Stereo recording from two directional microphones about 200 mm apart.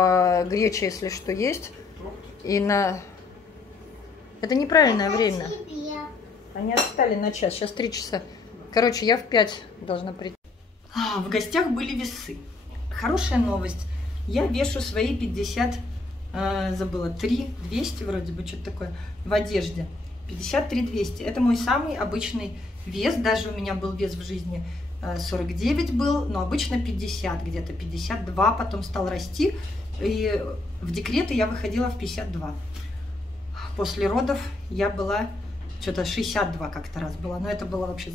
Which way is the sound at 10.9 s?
Centre (ahead or behind).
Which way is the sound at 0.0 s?
15° left (ahead or behind).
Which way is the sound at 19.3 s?
Centre (ahead or behind).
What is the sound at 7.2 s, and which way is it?
A woman's voice, 35° left (ahead or behind).